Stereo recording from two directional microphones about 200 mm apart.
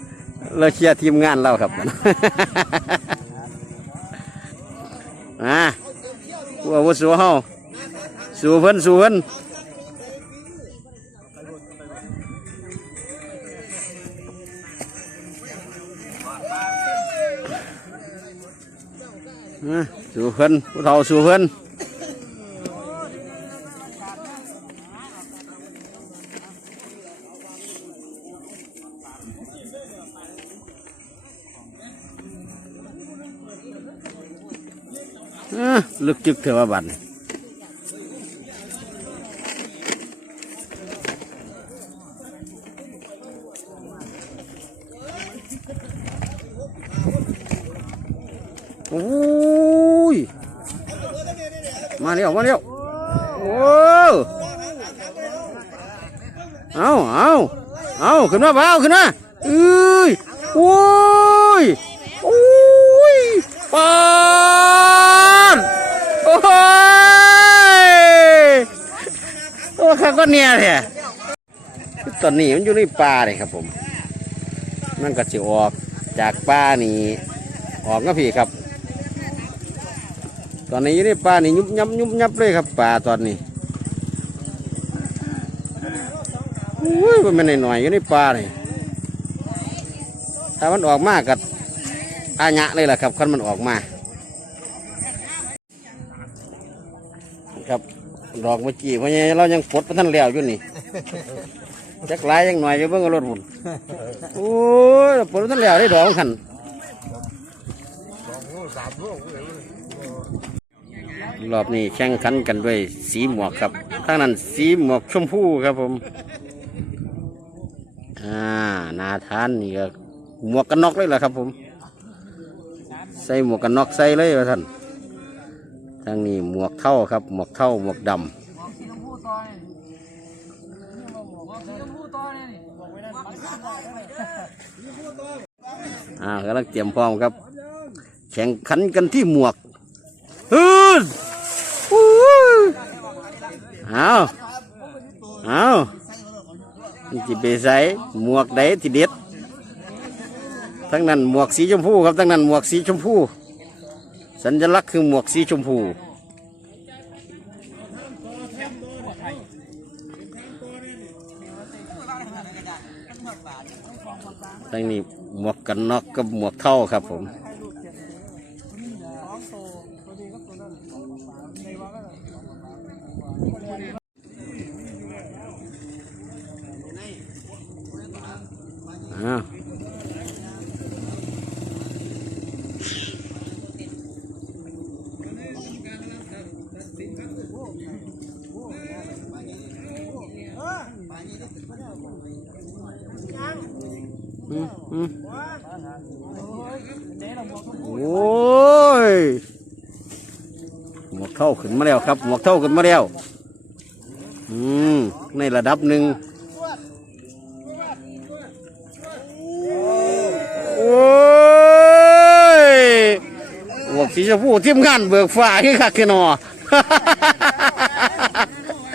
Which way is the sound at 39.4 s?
45° left (ahead or behind).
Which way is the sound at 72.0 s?
Centre (ahead or behind).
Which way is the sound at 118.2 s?
Centre (ahead or behind).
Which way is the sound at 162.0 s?
25° left (ahead or behind).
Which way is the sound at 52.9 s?
15° left (ahead or behind).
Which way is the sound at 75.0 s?
Centre (ahead or behind).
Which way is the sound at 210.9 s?
5° left (ahead or behind).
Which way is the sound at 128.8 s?
15° left (ahead or behind).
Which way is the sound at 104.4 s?
Centre (ahead or behind).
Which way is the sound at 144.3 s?
20° left (ahead or behind).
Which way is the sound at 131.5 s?
25° left (ahead or behind).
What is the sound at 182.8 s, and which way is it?
Vehicle, 35° left (ahead or behind).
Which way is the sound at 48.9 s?
Centre (ahead or behind).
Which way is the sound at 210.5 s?
10° right (ahead or behind).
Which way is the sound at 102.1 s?
Centre (ahead or behind).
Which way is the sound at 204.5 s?
5° left (ahead or behind).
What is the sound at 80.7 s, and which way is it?
Speech, 5° right (ahead or behind).